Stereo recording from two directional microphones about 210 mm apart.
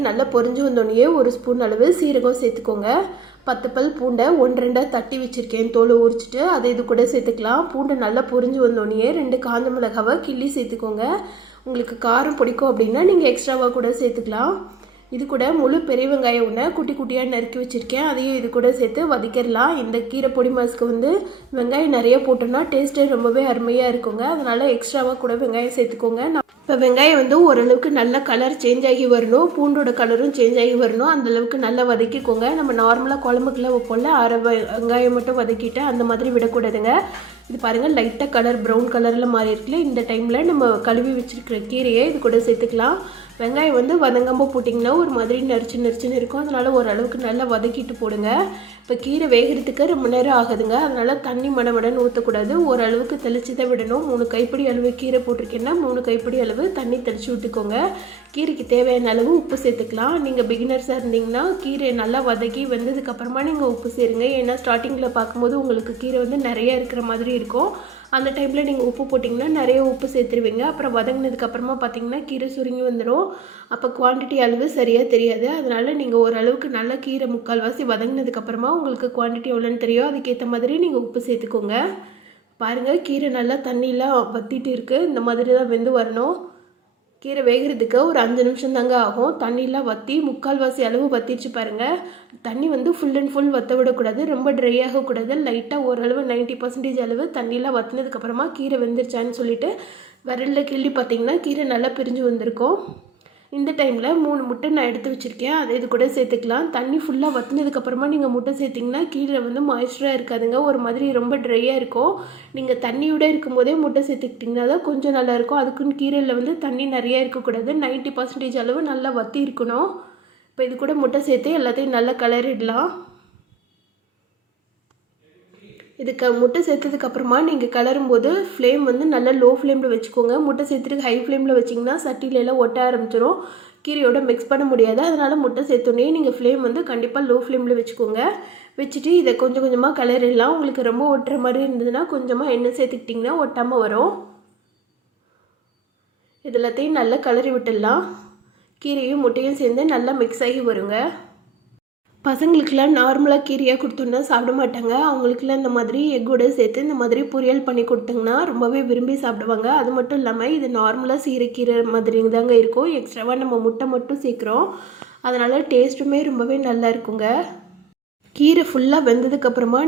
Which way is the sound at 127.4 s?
30° right (ahead or behind).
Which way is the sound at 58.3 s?
30° right (ahead or behind).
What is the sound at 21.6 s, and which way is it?
A woman's voice, 20° right (ahead or behind).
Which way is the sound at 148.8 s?
25° right (ahead or behind).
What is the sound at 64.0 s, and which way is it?
A woman's voice, 30° right (ahead or behind).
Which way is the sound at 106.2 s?
30° right (ahead or behind).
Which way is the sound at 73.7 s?
30° right (ahead or behind).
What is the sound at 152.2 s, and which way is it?
A woman's voice, 35° right (ahead or behind).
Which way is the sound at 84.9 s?
25° right (ahead or behind).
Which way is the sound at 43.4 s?
30° right (ahead or behind).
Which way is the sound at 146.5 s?
30° right (ahead or behind).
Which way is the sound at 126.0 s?
30° right (ahead or behind).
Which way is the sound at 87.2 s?
30° right (ahead or behind).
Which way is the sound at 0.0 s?
20° right (ahead or behind).